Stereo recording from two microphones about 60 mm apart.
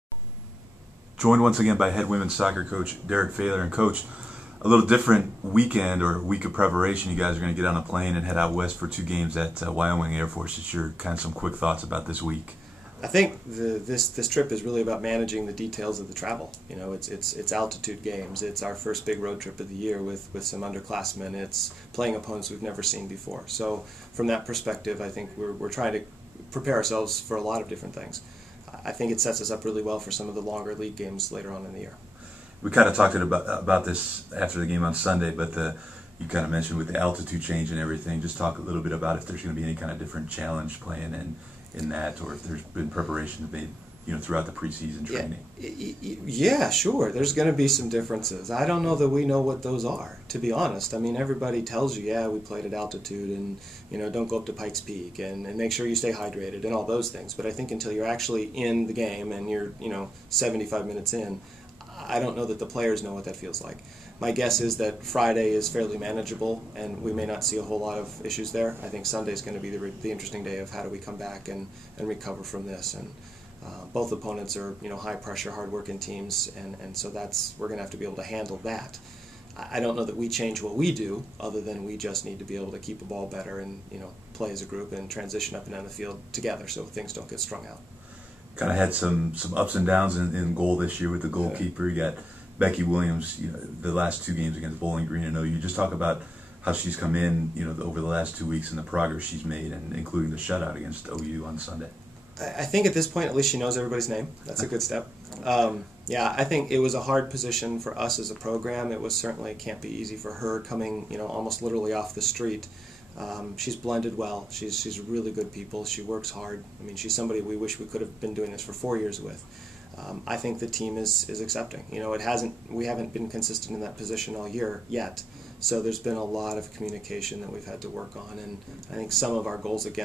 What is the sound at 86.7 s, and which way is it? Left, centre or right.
Speech, centre.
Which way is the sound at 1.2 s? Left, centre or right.
Centre.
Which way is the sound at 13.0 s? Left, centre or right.
Centre.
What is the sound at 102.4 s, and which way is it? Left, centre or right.
Speech, centre.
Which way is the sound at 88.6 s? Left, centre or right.
Right.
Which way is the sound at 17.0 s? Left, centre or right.
Centre.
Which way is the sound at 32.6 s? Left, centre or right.
Centre.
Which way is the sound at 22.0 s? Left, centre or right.
Centre.